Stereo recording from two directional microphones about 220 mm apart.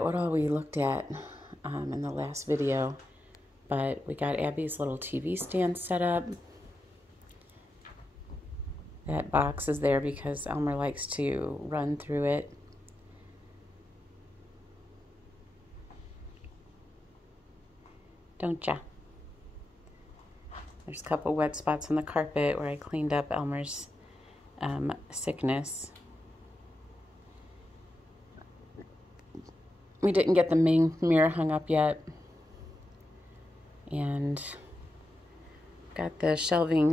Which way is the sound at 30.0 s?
5° right (ahead or behind).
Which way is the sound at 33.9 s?
5° right (ahead or behind).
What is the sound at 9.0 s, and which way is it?
A woman's voice, 10° right (ahead or behind).